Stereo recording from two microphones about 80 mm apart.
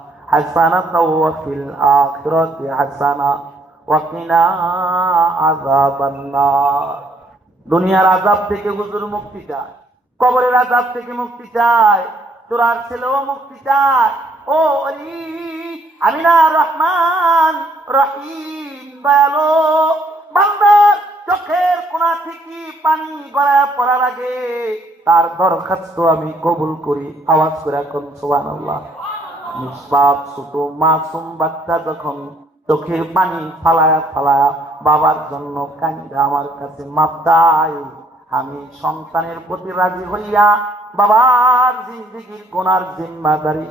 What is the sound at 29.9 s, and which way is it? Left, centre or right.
A man's voice, right.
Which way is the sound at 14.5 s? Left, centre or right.
Centre.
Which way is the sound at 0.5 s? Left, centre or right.
Centre.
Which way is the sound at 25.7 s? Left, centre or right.
Right.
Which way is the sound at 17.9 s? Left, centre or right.
Centre.